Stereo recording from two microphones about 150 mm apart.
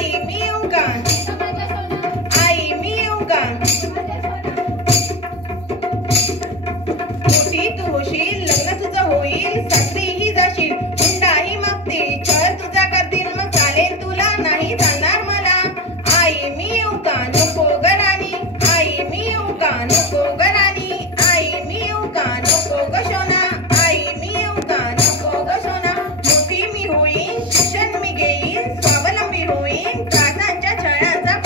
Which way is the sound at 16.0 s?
40° left (ahead or behind).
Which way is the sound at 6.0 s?
45° left (ahead or behind).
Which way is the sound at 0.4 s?
45° left (ahead or behind).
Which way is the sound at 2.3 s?
45° left (ahead or behind).